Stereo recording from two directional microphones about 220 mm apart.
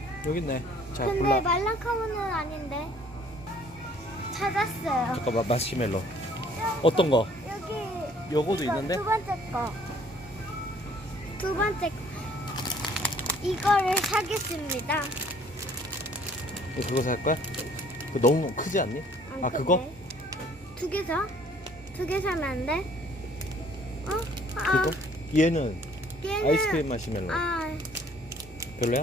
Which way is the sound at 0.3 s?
40° left (ahead or behind).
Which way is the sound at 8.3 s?
20° left (ahead or behind).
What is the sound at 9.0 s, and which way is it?
Speech, 10° right (ahead or behind).